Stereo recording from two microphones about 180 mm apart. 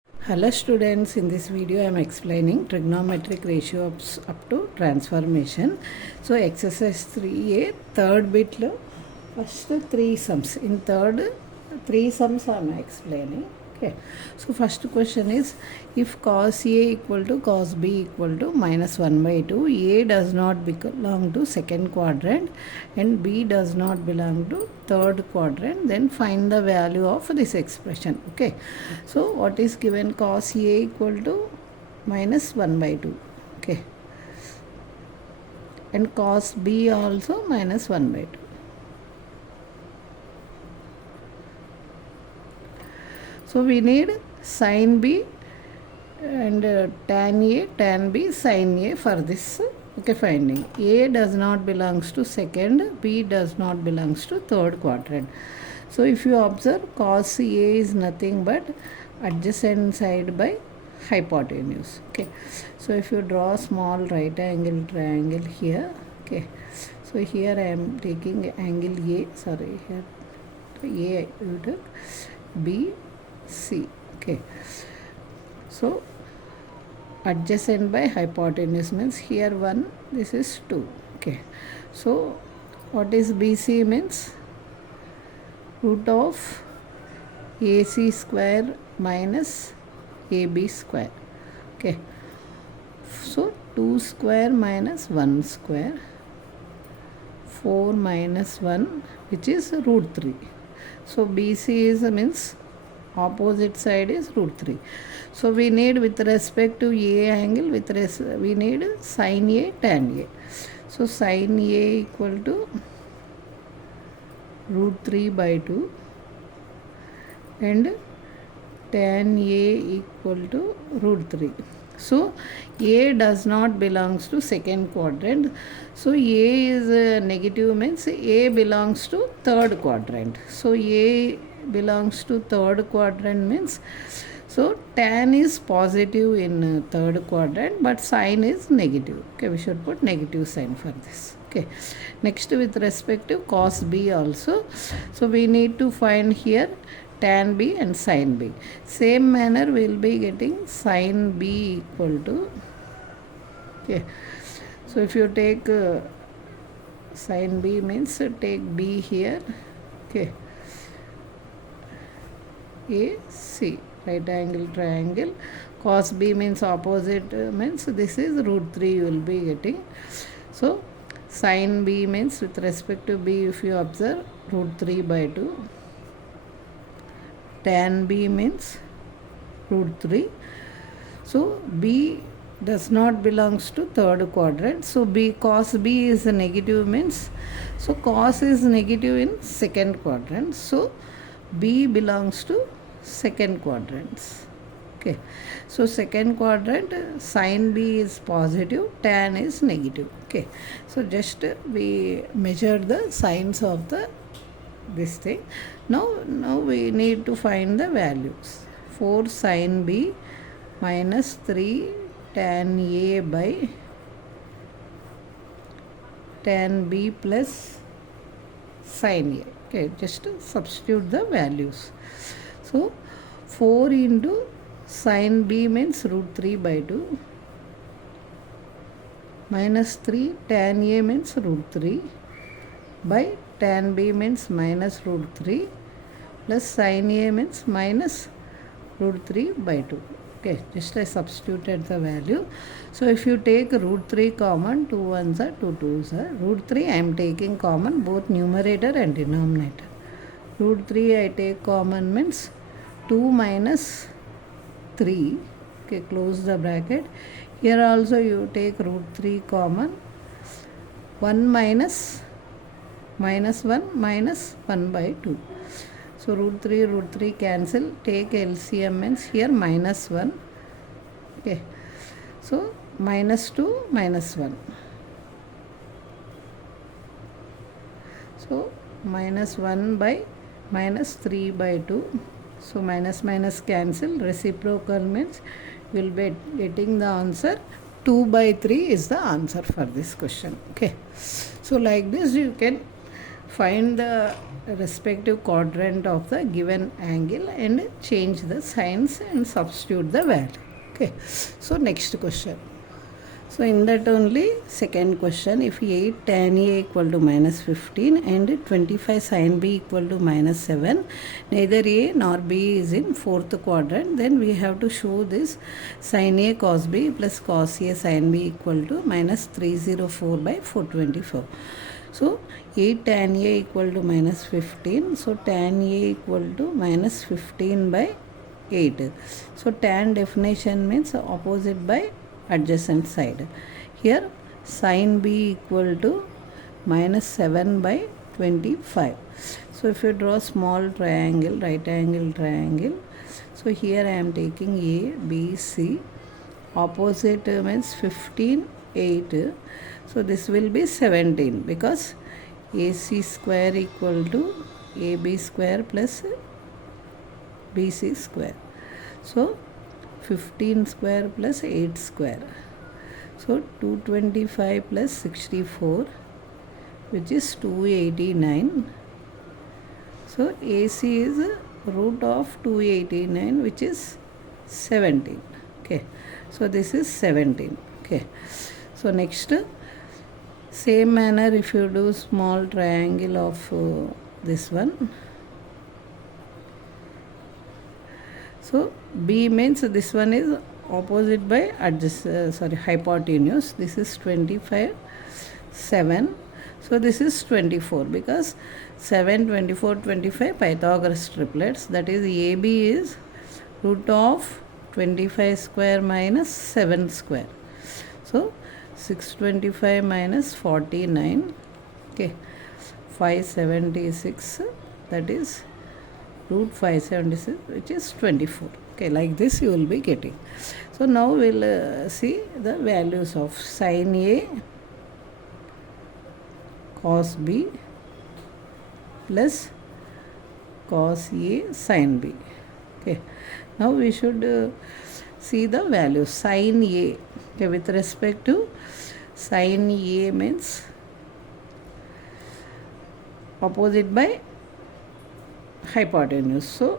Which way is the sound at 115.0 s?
65° right (ahead or behind).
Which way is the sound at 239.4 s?
70° right (ahead or behind).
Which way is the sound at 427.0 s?
60° right (ahead or behind).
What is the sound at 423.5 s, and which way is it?
Speech, 65° right (ahead or behind).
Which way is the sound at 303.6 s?
70° right (ahead or behind).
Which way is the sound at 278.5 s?
70° right (ahead or behind).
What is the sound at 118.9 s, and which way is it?
Speech, 65° right (ahead or behind).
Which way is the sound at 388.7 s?
70° right (ahead or behind).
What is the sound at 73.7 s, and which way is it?
A woman's voice, 60° right (ahead or behind).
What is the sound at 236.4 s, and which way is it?
Speech, 65° right (ahead or behind).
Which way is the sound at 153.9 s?
65° right (ahead or behind).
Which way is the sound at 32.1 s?
60° right (ahead or behind).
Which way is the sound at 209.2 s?
65° right (ahead or behind).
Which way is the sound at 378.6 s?
65° right (ahead or behind).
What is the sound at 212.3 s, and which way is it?
Speech, 70° right (ahead or behind).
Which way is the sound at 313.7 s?
70° right (ahead or behind).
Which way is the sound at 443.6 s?
65° right (ahead or behind).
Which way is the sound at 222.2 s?
65° right (ahead or behind).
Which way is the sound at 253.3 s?
70° right (ahead or behind).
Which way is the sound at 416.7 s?
65° right (ahead or behind).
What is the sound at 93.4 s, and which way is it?
A woman's voice, 65° right (ahead or behind).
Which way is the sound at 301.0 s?
60° right (ahead or behind).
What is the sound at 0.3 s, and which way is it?
Speech, 70° right (ahead or behind).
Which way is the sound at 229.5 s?
70° right (ahead or behind).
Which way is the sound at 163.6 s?
65° right (ahead or behind).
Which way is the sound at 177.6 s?
65° right (ahead or behind).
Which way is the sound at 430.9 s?
60° right (ahead or behind).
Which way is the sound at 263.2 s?
65° right (ahead or behind).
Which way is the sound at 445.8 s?
65° right (ahead or behind).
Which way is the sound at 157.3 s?
65° right (ahead or behind).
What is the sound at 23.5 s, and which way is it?
A woman's voice, 70° right (ahead or behind).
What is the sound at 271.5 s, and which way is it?
Speech, 65° right (ahead or behind).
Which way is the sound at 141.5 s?
65° right (ahead or behind).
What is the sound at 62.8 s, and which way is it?
A woman's voice, 60° right (ahead or behind).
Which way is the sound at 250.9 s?
65° right (ahead or behind).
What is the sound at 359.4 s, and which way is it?
Speech, 65° right (ahead or behind).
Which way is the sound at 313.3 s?
80° right.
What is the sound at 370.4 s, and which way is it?
Speech, 65° right (ahead or behind).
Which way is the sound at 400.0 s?
65° right (ahead or behind).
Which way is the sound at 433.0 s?
65° right (ahead or behind).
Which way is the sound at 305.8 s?
65° right (ahead or behind).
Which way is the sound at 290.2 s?
70° right (ahead or behind).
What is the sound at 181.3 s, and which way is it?
Speech, 70° right (ahead or behind).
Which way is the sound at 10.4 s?
65° right (ahead or behind).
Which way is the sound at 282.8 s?
70° right (ahead or behind).